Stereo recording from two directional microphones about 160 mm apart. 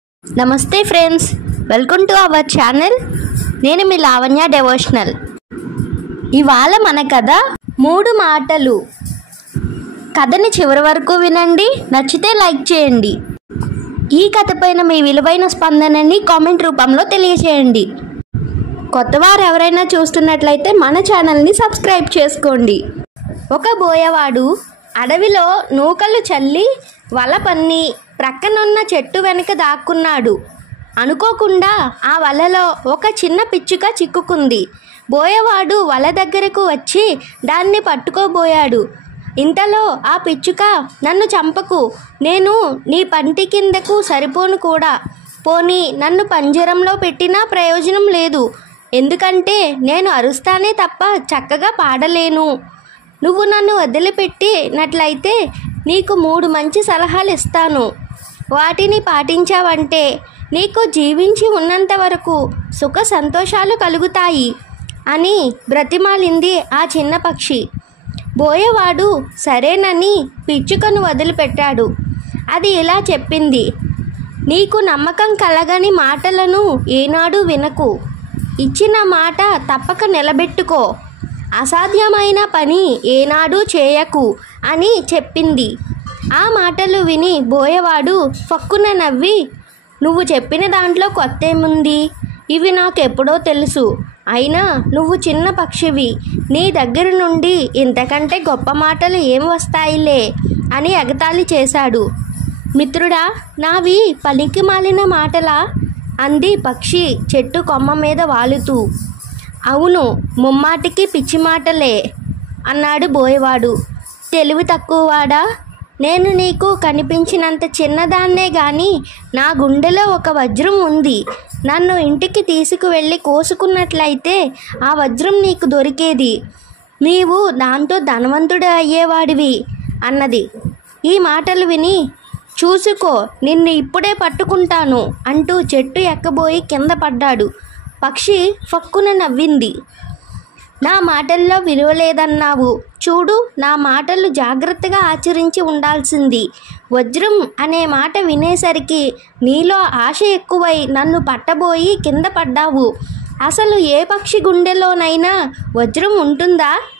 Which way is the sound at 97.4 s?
50° right (ahead or behind).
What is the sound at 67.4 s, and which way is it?
A woman's voice, 50° right (ahead or behind).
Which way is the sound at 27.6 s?
45° right (ahead or behind).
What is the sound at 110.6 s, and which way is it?
A woman's voice, 50° right (ahead or behind).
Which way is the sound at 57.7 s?
30° right (ahead or behind).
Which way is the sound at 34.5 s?
50° right (ahead or behind).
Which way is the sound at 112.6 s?
55° right (ahead or behind).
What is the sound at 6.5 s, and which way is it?
A woman's voice, 35° right (ahead or behind).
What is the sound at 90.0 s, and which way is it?
A woman's voice, 35° right (ahead or behind).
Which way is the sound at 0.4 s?
40° right (ahead or behind).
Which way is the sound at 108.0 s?
50° right (ahead or behind).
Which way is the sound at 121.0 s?
55° right (ahead or behind).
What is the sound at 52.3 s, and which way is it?
A woman's voice, 30° right (ahead or behind).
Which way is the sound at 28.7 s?
45° right (ahead or behind).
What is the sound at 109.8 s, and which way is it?
A woman's voice, 35° right (ahead or behind).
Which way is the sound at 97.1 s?
30° right (ahead or behind).